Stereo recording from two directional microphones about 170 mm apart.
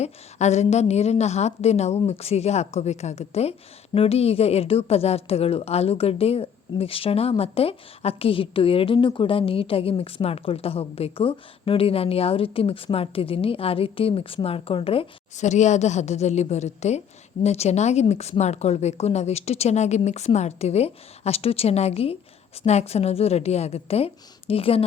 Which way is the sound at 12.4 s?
35° left (ahead or behind).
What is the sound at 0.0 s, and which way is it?
A woman's voice, 40° left (ahead or behind).